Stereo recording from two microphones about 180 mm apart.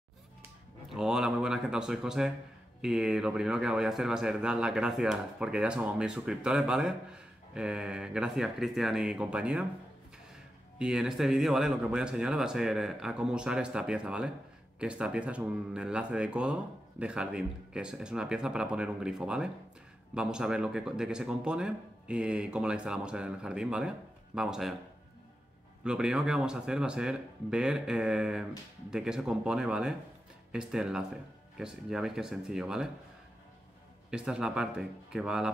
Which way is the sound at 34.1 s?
5° right (ahead or behind).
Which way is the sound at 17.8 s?
5° right (ahead or behind).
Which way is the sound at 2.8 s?
5° right (ahead or behind).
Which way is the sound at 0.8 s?
5° right (ahead or behind).